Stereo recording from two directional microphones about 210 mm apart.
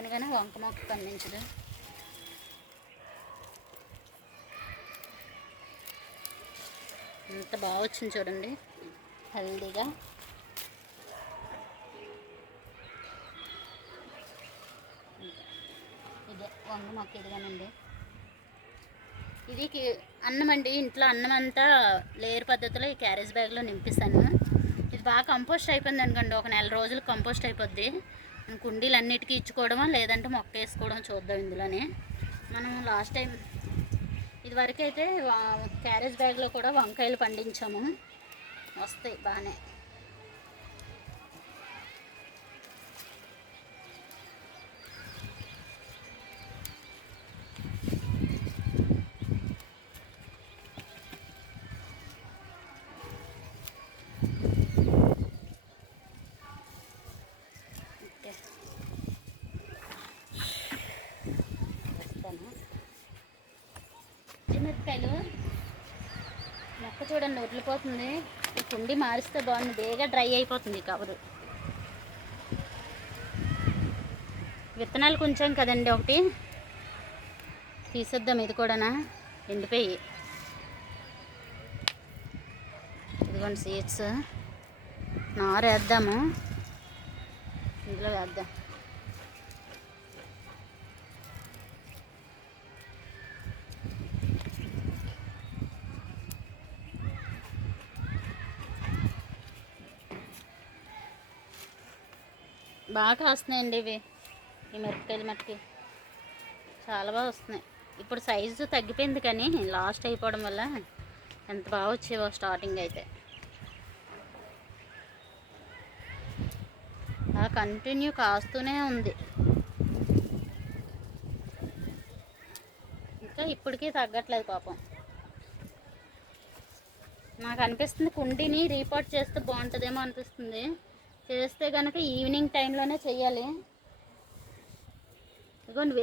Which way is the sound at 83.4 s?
Centre (ahead or behind).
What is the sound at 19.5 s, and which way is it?
A woman's voice, 45° left (ahead or behind).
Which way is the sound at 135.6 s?
10° right (ahead or behind).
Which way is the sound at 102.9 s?
20° right (ahead or behind).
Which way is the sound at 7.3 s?
50° left (ahead or behind).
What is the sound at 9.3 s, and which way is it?
Speech, 35° left (ahead or behind).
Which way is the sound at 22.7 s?
65° left (ahead or behind).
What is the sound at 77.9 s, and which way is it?
Speech, 20° left (ahead or behind).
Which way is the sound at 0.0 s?
40° left (ahead or behind).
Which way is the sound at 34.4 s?
55° left (ahead or behind).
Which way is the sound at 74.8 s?
Centre (ahead or behind).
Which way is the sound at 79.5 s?
Centre (ahead or behind).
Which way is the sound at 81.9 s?
5° left (ahead or behind).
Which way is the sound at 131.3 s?
5° right (ahead or behind).